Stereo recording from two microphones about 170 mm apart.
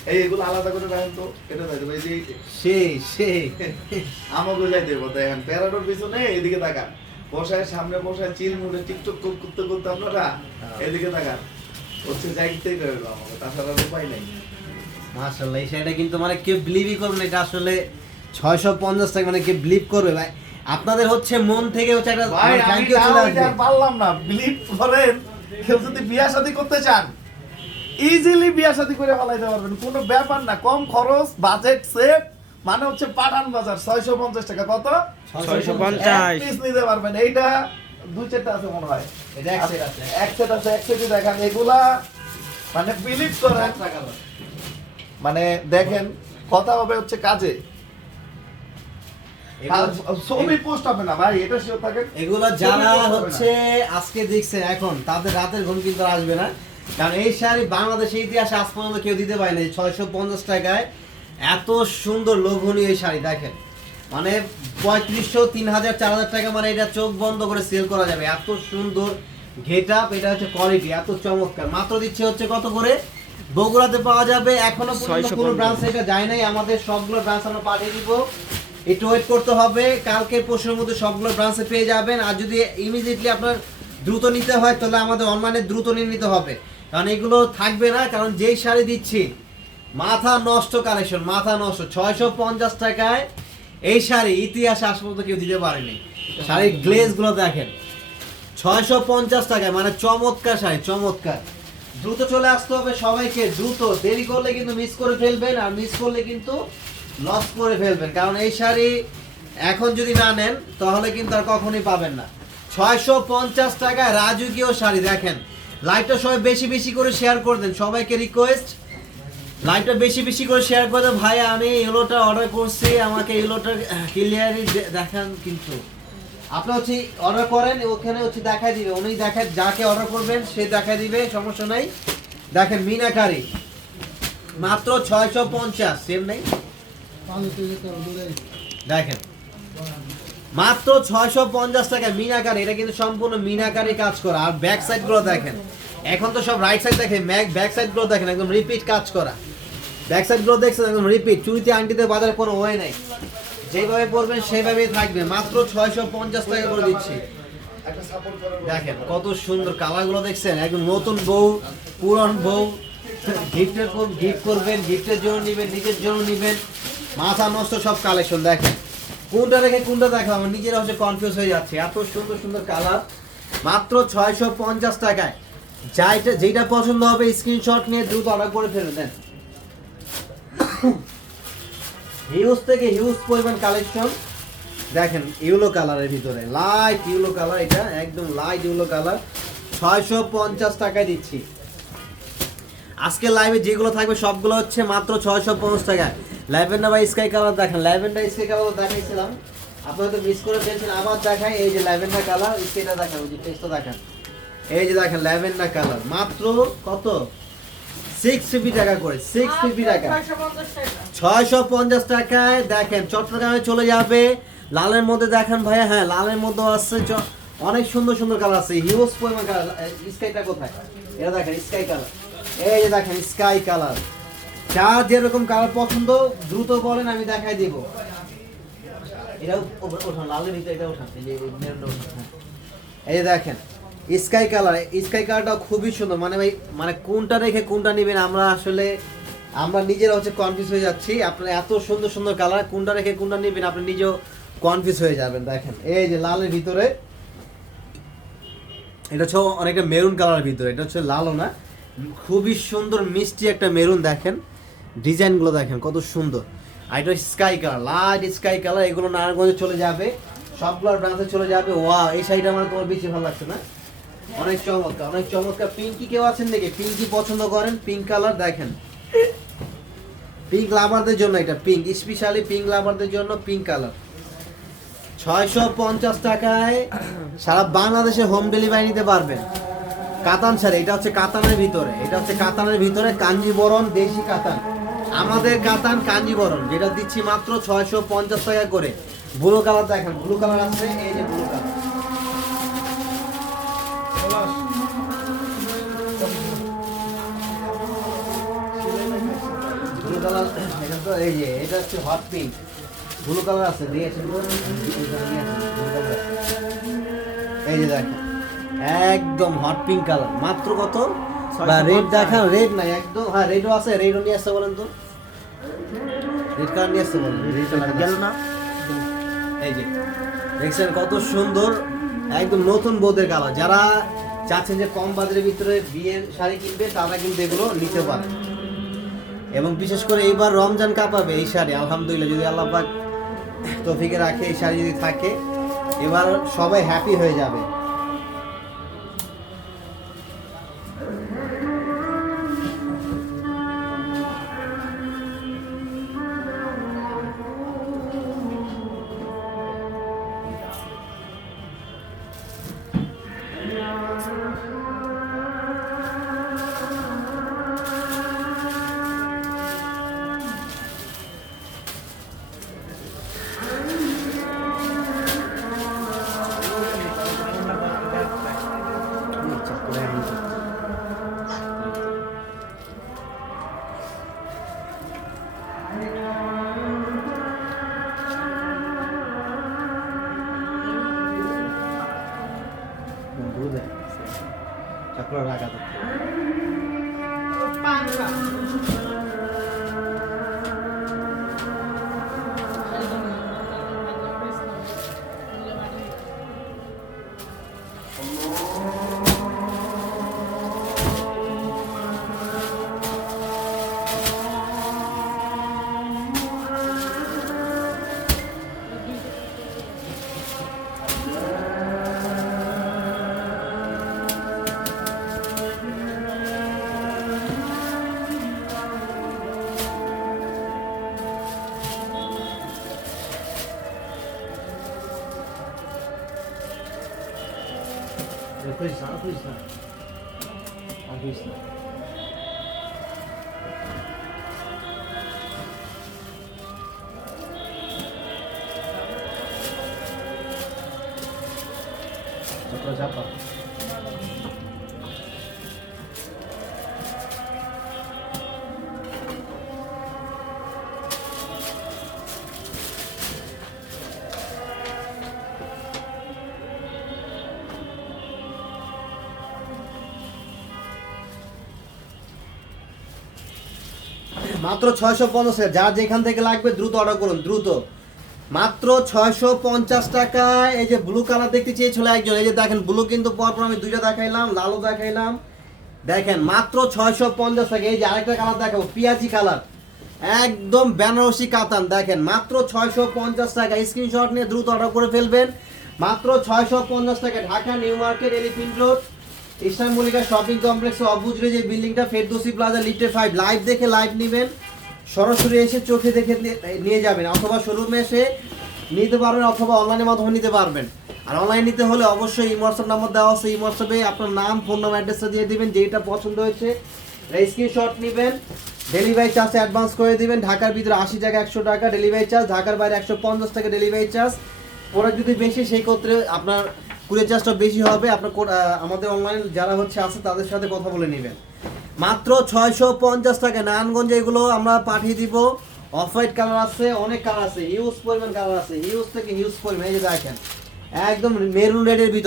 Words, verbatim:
এইগুলো আলাদা করে রাখেন তো, এটা যাইতে পারে যে সেই সেই আমাকে যাইতে হবে দেখেন প্যারাডোর পিছনে এদিকে তাকান, বসায় সামনে বসায় চিল মুড়ে টিকটক করতে করতে আপনারা এদিকে তাকান, হচ্ছে যাইতে গেল আমাকে, তাছাড়া উপায় নাই। মাশাআল্লাহ, সেটা কিন্তু মানে কেউ বিলিভই করবে না, এটা আসলে ছয়শো পঞ্চাশ টাকা, মানে কেউ বিলিভ করবে ভাই? আপনাদের হচ্ছে মন থেকে হচ্ছে একটা ভাই আমি আর পারলাম না, বিলিভ করেন। কেউ যদি বিয়ে শাদী করতে চান ইজিলি বিয়ে শাদী করে ফেলাইতে পারবেন, কোনো ব্যাপার না, কম খরচ, বাজেট সেফ, মানে হচ্ছে পাঠান বাজার ছয়শো পঞ্চাশ টাকা। কত? ছয়শো পঞ্চাশ পিস নিতে পারবেন। এইটা দুই চারটা আছে মনে হয়, এটা এক সেট আছে, এক সেট আছে, এক সেটই দেখেন। এগুলা মানে বিলিভ করেন, মানে দেখেন কথা হবে হচ্ছে কাজে, ছবি পোস্ট হবে না ভাই, এটা শিওর থাকেন। এগুলা যারা হচ্ছে আজকে দেখছে এখন তাদের রাতের ঘুম কিন্তু আসবে না, কারণ এই শাড়ি বাংলাদেশের ইতিহাসে আজ পর্যন্ত কেউ দিতে পারে না। ছয়শো পঞ্চাশ টাকায় এত সুন্দর লোভনীয় এই শাড়ি দেখেন, মানে পঁয়ত্রিশশো তিন হাজার চার হাজার টাকা, মানে এটা চোখ বন্ধ করে সেল করা যাবে, এত সুন্দর গেট আপ, এটা হচ্ছে কোয়ালিটি এত চমৎকার। মাত্র দিচ্ছে হচ্ছে কত করে? বগুড়াতে পাওয়া যাবে, এখনো পর্যন্ত কোনো ব্রাঞ্চে এটা যায় নাই, আমাদের সবগুলো ব্রাঞ্চ আমরা পাঠিয়ে দিব, একটু ওয়েট করতে হবে, কালকে পরশুর মধ্যে সবগুলো ব্রাঞ্চে পেয়ে যাবেন। আর যদি ইমিডিয়েটলি আপনার দ্রুত নিতে হয় তাহলে আমাদের অনলাইনে দ্রুত নিয়ে নিতে হবে, কারণ এগুলো থাকবে না, কারণ যেই শাড়ি দিচ্ছি মাথা নষ্ট কালেকশন, মাথা নষ্ট। ছয়শো পঞ্চাশ টাকায় এই শাড়ি ইতিহাসে আজ পর্যন্ত কেউ দিতে পারেনি। শাড়ির গ্লেজগুলো দেখেন, ছয়শো পঞ্চাশ টাকায়, মানে চমৎকার শাড়ি, চমৎকার। দ্রুত চলে আসতে হবে সবাইকে, দ্রুত, দেরি করলে কিন্তু মিস করে ফেলবেন, আর মিস করলে কিন্তু লস করে ফেলবেন, কারণ এই শাড়ি এখন যদি না নেন তাহলে কিন্তু আর কখনোই পাবেন না। ছয়শো পঞ্চাশ টাকায় রাজকীয় শাড়ি দেখেন। লাইভটা সবাই বেশি বেশি করে শেয়ার করে দেন, সবাইকে রিকোয়েস্ট লাইভটা বেশি বেশি করে শেয়ার করে দেন। ভাই আমি ইয়েলোটা অর্ডার করছি, আমাকে ইয়েলোটা ক্লিয়ারলি দেখান, কিন্তু আপনি হচ্ছে অর্ডার করেন, ওখানে হচ্ছে দেখাই দিবে, উনি দেখায়, যাকে অর্ডার করবেন সে দেখাই দিবে, সমস্যা নাই। দেখেন মিনাকারি মাত্র ছয়শো পঞ্চাশ, সেম নেই দেখেন, মাত্র ছয়শো পঞ্চাশ টাকা মিনাকারি, এটা কিন্তু সম্পূর্ণ মিনাকারি কাজ করা। আর ব্যাক সাইড গুলো দেখেন, এখন তো সব রাইট সাইড দেখেন, ব্যাক সাইড গুলো দেখেন একদম রিপিট কাজ করা, ব্যাক সাইড গুলো দেখছেন একদম রিপিট, চুড়িতে আংটিতে বাজার কোনো ওয়ে নাই, যেভাবে পরবেন সেভাবেই থাকবে। মাত্র ছয়শো পঞ্চাশ টাকা করে দিচ্ছি। দেখেন কত সুন্দর কালার গুলো দেখছেন, একদম নতুন বউ, পুরান বউ, গিফটের গিফট করবেন, গিফটের জন্য নিবেন, নিজের জন্য নিবেন, মাথা নষ্ট সব কালেকশন। দেখেন কোনটা রেখে কোনটা দেখা, আমার নিজেরা হচ্ছে কনফিউজ হয়ে যাচ্ছে, এত সুন্দর সুন্দর কালার। মাত্র ছয়শো পঞ্চাশ টাকায়, যাইটা যেটা পছন্দ হবে স্ক্রিনশট নিয়ে দ্রুত অর্ডার করে ফেলে দেন। হিউজ থেকে হিউজ পরিমাণ কালেকশন। দেখেন ইউলো কালারের ভিতরে, লাইট ইউলো কালার, এটা একদম লাইট ইউলো কালার, ছয়শো পঞ্চাশ টাকায় দিচ্ছি। আজকে লাইভে যেগুলো থাকবে সবগুলো হচ্ছে মাত্র ছয়শো পঞ্চাশ টাকায়। ল্যাভেন্ডার বা স্কাই কালার দেখেন, ল্যাভেন্ডার স্কাই কালার দেখাইছিলাম, আপনারা তো মিস করে ফেলছেন, আবার দেখাই, এই যে ল্যাভেন্ডার কালার, স্কাইটা দেখেন, ওই যে টেস্টটা দেখেন, এই যে দেখেন ল্যাভেন্ডার কালার, মাত্র কত? সিক্স ফিফটি টাকা করে, সিক্স ফিফটি টাকা, ছয়শো পঞ্চাশ টাকায়। দেখেন চট্টগ্রামে চলে যাবে, লালের মধ্যে দেখেন ভাইয়া, হ্যাঁ লালের মধ্যে আছে, অনেক সুন্দর সুন্দর কালার আছে, হিউজ পরিমাণ কালার। স্কাইটা কোথায়? এটা দেখেন স্কাই কালার, এই যে দেখেন স্কাই কালার, যার যেরকম কালার পছন্দ দ্রুত বলেন, আমি দেখাই দিব। এটা ওঠান, লালের ভিতরে এটা ওঠান, এই যে মেরুনটা ওঠান, এই যে দেখেন স্কাই কালার, স্কাই কালারটা খুবই সুন্দর, মানে ভাই মানে কোনটা রেখে কোনটা নেবেন আমরা আসলে আমরা নিজেরা হচ্ছে কনফিউজ হয়ে যাচ্ছি। আপনারা এত সুন্দর সুন্দর কালার, কোনটা রেখে কোনটা নেবেন আপনি নিজেও কনফিউজ হয়ে যাবেন। দেখেন এই যে লালের ভিতরে, এটা হচ্ছে অনেকটা মেরুন কালারের ভিতরে, এটা হচ্ছে লালও না, খুবই সুন্দর মিষ্টি একটা মেরুন। দেখেন ডিজাইনগুলো দেখেন কত সুন্দর, আর এটা sky colour, light sky colour. এগুলো নারায়ণগঞ্জে চলে যাবে, সবগুলোর ব্রাঞ্চে চলে যাবে। ওয়া এই শাড়িটা আমার তোমার বেশি ভালো লাগছে না? অনেক চমৎকার, অনেক চমৎকার। পিঙ্কি কেউ আছেন নাকি? পিঙ্কি পছন্দ করেন? পিঙ্ক কালার দেখেন, পিঙ্ক লাভারদের জন্য এটা, পিঙ্ক স্পেশালি পিঙ্ক লাভারদের জন্য পিঙ্ক কালার। ছয়শো পঞ্চাশ টাকায় সারা বাংলাদেশে হোম ডেলিভারি নিতে পারবেন। কাতান শাড়ি, এটা হচ্ছে কাতানের ভিতরে, এটা হচ্ছে কাতানের ভিতরে কাঞ্জিবরম দেশি কাতান, আমাদের কাতান কাঞ্জিবরম, যেটা দিচ্ছি মাত্র ছয়শো পঞ্চাশ টাকা করে। ব্লু কালার দেখেন, ব্লু কালার আছে, এই যে ব্লু কালার, ব্লু কালার, এটা তো এই যে এটা হচ্ছে হট পিঙ্ক, ব্লু কালার আছে, দিয়েছেন এই যে দেখেন একদম হট পিঙ্ক কালার, মাত্র কত? বা রেড দেখেন, রেড নাই একদম, হ্যাঁ রেডও আছে, রেডও নিয়ে আসতে বলেন তো, রেড কালার নিয়ে আসতে বলেন, রেড কালার গেল না। এই যে দেখছেন কত সুন্দর, একদম নতুন বোদের কালার। যারা চাচ্ছেন যে কম বাজারের ভিতরে বিয়ের শাড়ি কিনবে তারা কিন্তু এগুলো নিতে পারে। এবং বিশেষ করে এইবার রমজান কাঁপাবে এই শাড়ি, আলহামদুলিল্লাহ যদি আল্লাহ পাক তৌফিকে রাখে, এই শাড়ি যদি থাকে এবার সবাই হ্যাপি হয়ে যাবে। Please, not, please, not. Oh, please, not. Otra chapa. মাত্র ছয়শো পঞ্চাশ, যার যেখান থেকে লাগবে দ্রুত অর্ডার করুন, দ্রুত। মাত্র ছয়শো পঞ্চাশ টাকায় এই যে ব্লু কালার দেখতে চেয়েছিল একজন, এই যে দেখেন ব্লু কিন্তু পরপর আমি দুইটা দেখাইলাম, লালও দেখাইলাম, দেখেন মাত্র ছয়শো পঞ্চাশ টাকা। এই যে আরেকটা কালার দেখাবো, পিয়াজি কালার, একদম বেনারসি কাতান, দেখেন মাত্র ছয়শো পঞ্চাশ টাকা। স্ক্রিনশট নিয়ে দ্রুত অর্ডার করে ফেলবেন, মাত্র ছয়শো পঞ্চাশ টাকা। Dhaka new market, elephant road, eastern Mallika shopping কমপ্লেক্সে অবুজরে যে বিল্ডিংটা, ফেরদৌসি প্লাজা, লিফটে ফাইভ। লাইভ দেখে লাইভ নেবেন, সরাসরি এসে চোখে দেখে নিয়ে যাবেন, অথবা শোরুমে এসে নিতে পারবেন, অথবা অনলাইনের মাধ্যমে নিতে পারবেন। আর অনলাইন নিতে হলে অবশ্যই এই হোয়াটসঅ্যাপ নাম্বার দেওয়া আছে, এই হোয়াটসঅ্যাপে আপনার নাম, ফোন নাম্বার, অ্যাড্রেসটা দিয়ে দিবেন, যেটা পছন্দ হয়েছে স্ক্রিনশট নেবেন, ডেলিভারি চার্জ অ্যাডভান্স করে দিবেন। ঢাকার ভিতরে আশি টাকা একশো টাকা ডেলিভারি চার্জ, ঢাকার বাইরে একশো পঞ্চাশ টাকা ডেলিভারি চার্জ। প্রোডাক্ট যদি বেশি সেই ক্ষেত্রে আপনার কুরিয়ার চার্জটা বেশি হবে। আপনার আমাদের অনলাইন যারা হচ্ছে আছে তাদের সাথে কথা বলে নেবেন। মাত্র ছয়শো পঞ্চাশ টাকা নারায়ণগঞ্জে এগুলো আমরা পাঠিয়ে দিব। অফ হোয়াইট কালার আছে, অনেক কালার আছে, হিউজ পরিমাণ কালার আছে, হিউজ থেকে হিউজ পরিমাণ। এই যে দেখেন একদম মেরুন রেডের ভিতরে।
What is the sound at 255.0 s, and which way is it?
A man's voice, 25° right (ahead or behind).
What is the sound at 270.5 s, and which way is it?
A man's voice, 20° right (ahead or behind).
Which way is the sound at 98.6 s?
20° right (ahead or behind).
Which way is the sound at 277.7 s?
20° right (ahead or behind).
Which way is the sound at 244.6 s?
15° right (ahead or behind).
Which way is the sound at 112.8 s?
5° right (ahead or behind).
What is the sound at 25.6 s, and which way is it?
A man's voice, 15° left (ahead or behind).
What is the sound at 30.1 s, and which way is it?
A man's voice, 15° left (ahead or behind).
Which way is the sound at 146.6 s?
5° right (ahead or behind).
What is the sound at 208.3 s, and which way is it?
Speech, 5° right (ahead or behind).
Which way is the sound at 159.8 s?
5° right (ahead or behind).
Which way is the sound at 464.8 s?
15° right (ahead or behind).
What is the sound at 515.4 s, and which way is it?
Speech, 25° right (ahead or behind).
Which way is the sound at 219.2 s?
Centre (ahead or behind).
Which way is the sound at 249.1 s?
15° right (ahead or behind).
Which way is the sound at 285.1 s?
10° right (ahead or behind).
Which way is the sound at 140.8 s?
20° right (ahead or behind).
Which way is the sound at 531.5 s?
20° right (ahead or behind).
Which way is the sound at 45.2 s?
10° left (ahead or behind).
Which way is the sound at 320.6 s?
15° right (ahead or behind).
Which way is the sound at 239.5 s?
Centre (ahead or behind).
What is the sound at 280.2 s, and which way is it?
Speech, 20° right (ahead or behind).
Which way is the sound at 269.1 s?
10° left (ahead or behind).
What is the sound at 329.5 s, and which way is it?
A man's voice, 20° right (ahead or behind).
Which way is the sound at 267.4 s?
10° right (ahead or behind).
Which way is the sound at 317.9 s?
15° left (ahead or behind).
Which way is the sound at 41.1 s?
5° left (ahead or behind).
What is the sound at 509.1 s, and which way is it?
Speech, 15° right (ahead or behind).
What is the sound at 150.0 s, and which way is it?
Speech, 20° right (ahead or behind).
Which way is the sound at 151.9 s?
5° right (ahead or behind).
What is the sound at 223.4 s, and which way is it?
Speech, 15° right (ahead or behind).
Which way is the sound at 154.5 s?
10° right (ahead or behind).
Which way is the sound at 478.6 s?
10° right (ahead or behind).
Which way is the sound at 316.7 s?
15° right (ahead or behind).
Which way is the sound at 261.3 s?
15° right (ahead or behind).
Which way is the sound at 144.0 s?
Centre (ahead or behind).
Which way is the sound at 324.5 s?
15° right (ahead or behind).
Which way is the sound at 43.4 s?
10° left (ahead or behind).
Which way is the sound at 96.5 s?
10° right (ahead or behind).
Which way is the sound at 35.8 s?
5° left (ahead or behind).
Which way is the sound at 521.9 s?
15° right (ahead or behind).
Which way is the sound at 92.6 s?
5° right (ahead or behind).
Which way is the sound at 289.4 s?
10° right (ahead or behind).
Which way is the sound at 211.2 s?
Centre (ahead or behind).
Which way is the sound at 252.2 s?
10° right (ahead or behind).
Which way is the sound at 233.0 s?
10° right (ahead or behind).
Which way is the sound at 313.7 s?
15° right (ahead or behind).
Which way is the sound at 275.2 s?
10° right (ahead or behind).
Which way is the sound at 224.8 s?
10° right (ahead or behind).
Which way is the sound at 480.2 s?
20° right (ahead or behind).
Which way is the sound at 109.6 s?
5° right (ahead or behind).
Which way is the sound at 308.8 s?
10° right (ahead or behind).